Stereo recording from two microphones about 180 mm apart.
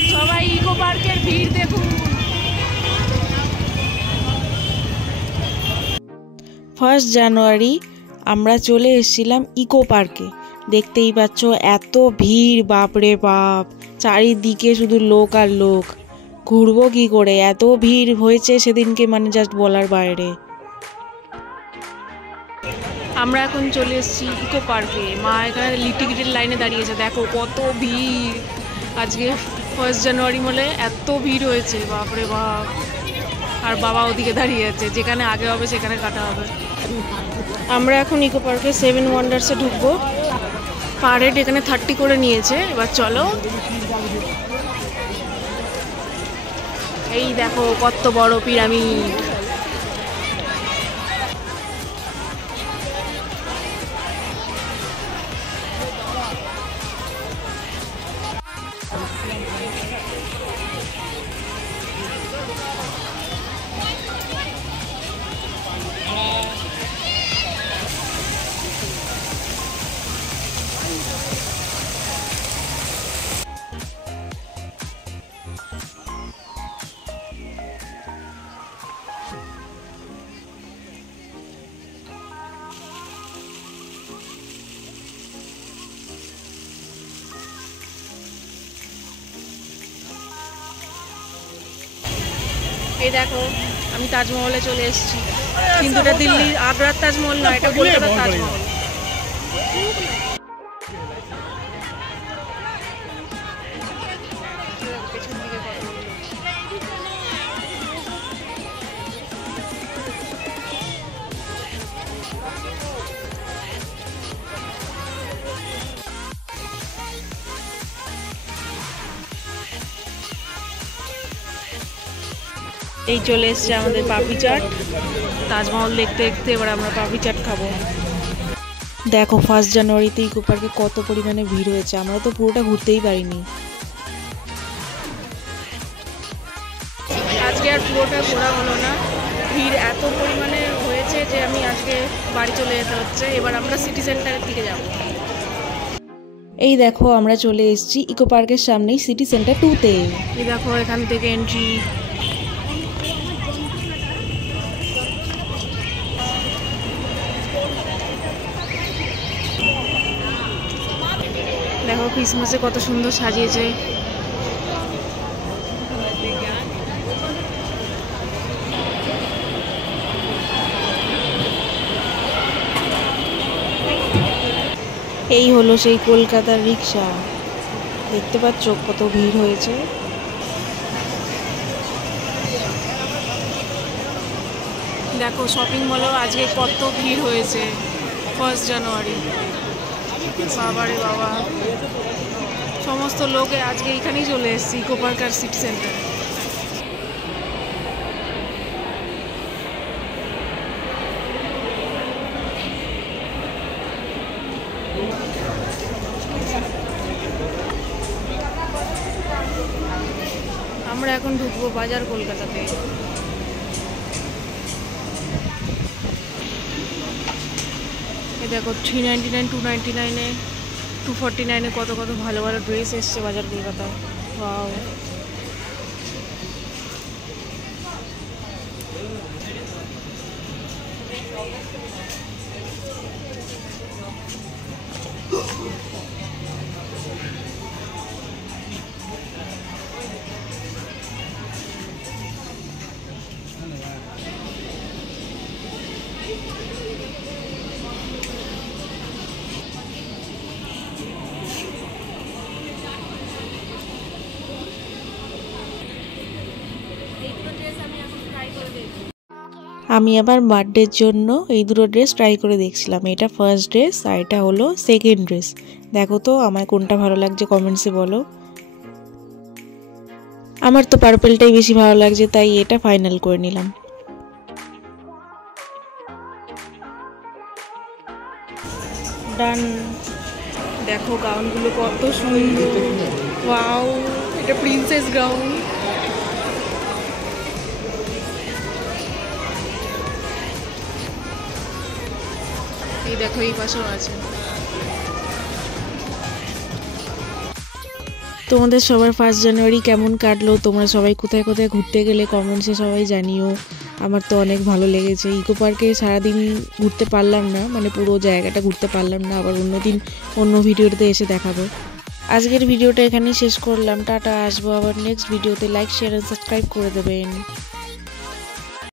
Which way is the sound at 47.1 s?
5° left (ahead or behind).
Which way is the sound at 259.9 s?
55° left (ahead or behind).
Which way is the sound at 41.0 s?
Centre (ahead or behind).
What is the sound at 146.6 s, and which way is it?
A woman's voice, 60° left (ahead or behind).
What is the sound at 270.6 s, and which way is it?
A woman's voice, 55° left (ahead or behind).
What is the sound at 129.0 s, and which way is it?
Speech, 65° left (ahead or behind).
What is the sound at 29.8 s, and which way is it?
Speech, 5° right (ahead or behind).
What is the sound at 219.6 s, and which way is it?
Speech, 10° right (ahead or behind).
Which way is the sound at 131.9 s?
60° left (ahead or behind).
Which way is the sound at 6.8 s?
60° left (ahead or behind).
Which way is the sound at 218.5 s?
30° right (ahead or behind).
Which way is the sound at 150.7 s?
5° right (ahead or behind).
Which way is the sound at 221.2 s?
10° right (ahead or behind).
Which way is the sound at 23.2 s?
5° right (ahead or behind).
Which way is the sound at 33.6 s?
5° right (ahead or behind).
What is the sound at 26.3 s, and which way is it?
Speech, centre (ahead or behind).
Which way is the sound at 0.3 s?
5° left (ahead or behind).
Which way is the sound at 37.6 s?
Centre (ahead or behind).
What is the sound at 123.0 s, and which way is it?
Speech, 5° right (ahead or behind).